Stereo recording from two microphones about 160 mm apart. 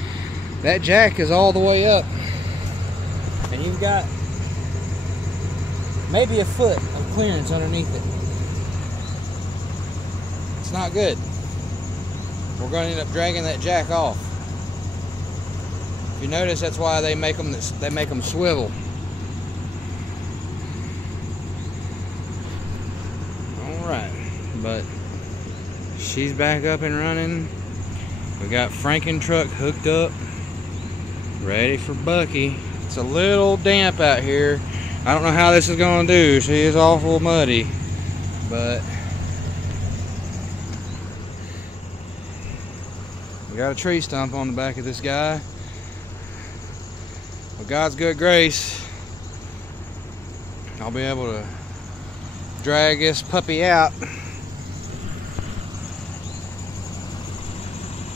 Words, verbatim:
that jack is all the way up, and you've got maybe a foot of clearance underneath it. It's not good. We're going to end up dragging that jack off. If you notice, that's why they make them they make them swivel. All right, but she's back up and running. We got Franken truck hooked up, ready for Bucky. It's a little damp out here. I don't know how this is going to do. See, it's awful muddy, but we got a tree stump on the back of this guy. With God's good grace, I'll be able to drag this puppy out.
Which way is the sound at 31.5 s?
10° left (ahead or behind).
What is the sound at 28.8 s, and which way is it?
Speech, 20° left (ahead or behind).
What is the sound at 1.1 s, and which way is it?
Speech, 25° right (ahead or behind).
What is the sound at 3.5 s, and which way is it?
Speech, 30° right (ahead or behind).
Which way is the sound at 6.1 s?
25° right (ahead or behind).